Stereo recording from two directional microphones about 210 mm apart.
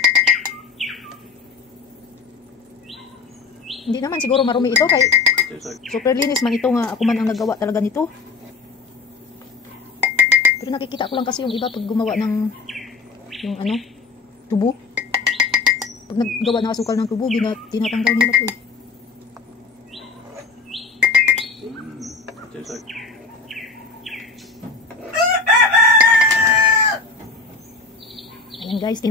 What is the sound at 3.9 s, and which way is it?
Speech, 20° left (ahead or behind).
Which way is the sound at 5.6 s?
Centre (ahead or behind).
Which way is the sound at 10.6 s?
25° left (ahead or behind).